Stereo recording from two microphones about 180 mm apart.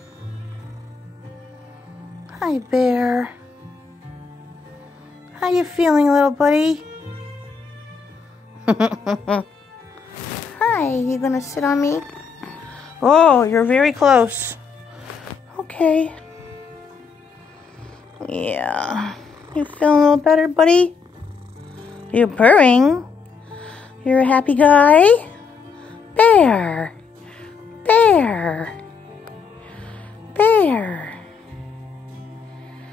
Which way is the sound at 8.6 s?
5° right (ahead or behind).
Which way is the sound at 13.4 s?
15° left (ahead or behind).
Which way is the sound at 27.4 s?
10° left (ahead or behind).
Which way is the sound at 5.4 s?
Centre (ahead or behind).